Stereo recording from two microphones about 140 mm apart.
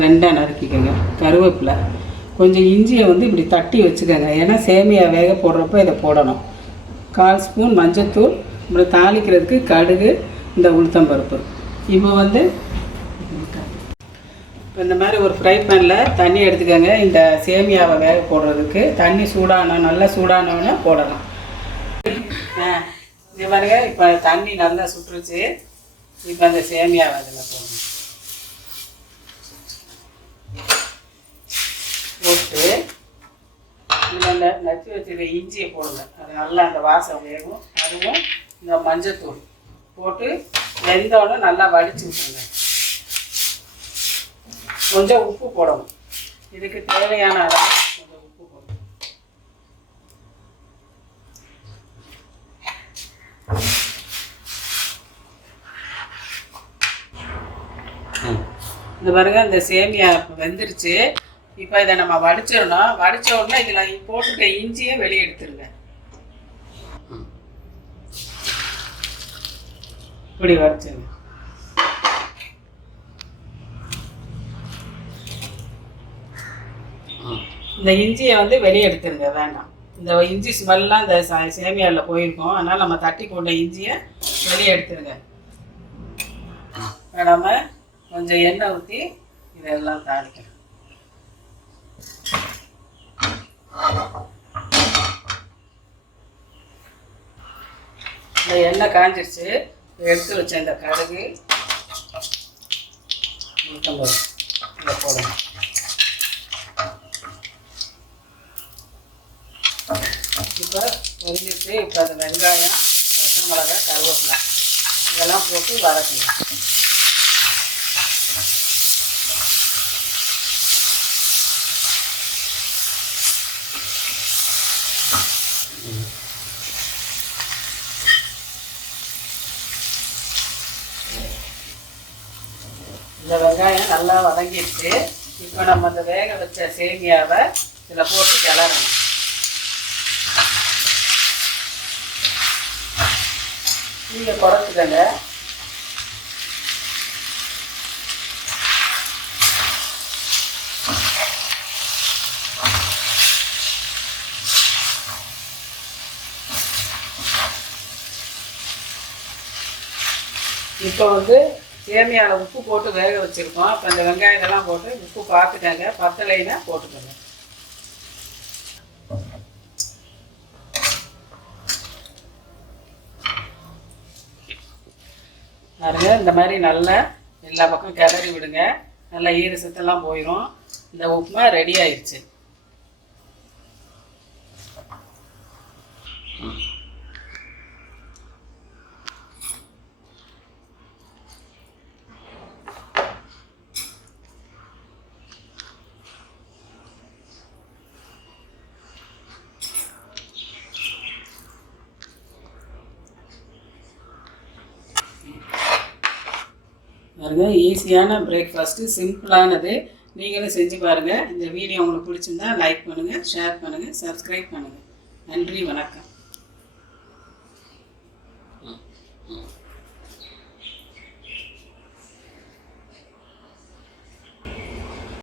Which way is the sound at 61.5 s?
90° right.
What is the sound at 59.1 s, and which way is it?
Speech, 80° right.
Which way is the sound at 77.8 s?
60° right (ahead or behind).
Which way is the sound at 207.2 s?
50° right (ahead or behind).